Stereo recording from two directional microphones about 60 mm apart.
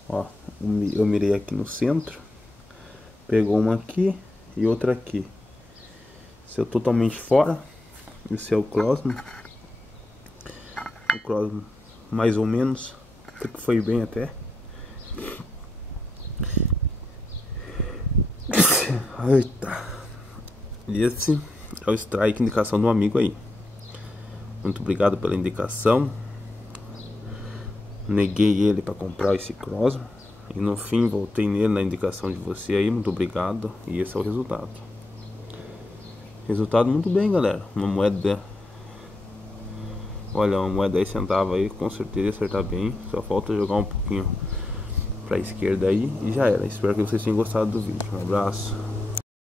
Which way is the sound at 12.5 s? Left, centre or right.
Centre.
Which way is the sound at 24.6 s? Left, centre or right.
Right.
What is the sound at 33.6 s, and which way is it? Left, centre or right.
Speech, right.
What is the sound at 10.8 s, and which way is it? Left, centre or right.
Dishes, centre.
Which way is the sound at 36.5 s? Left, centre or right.
Left.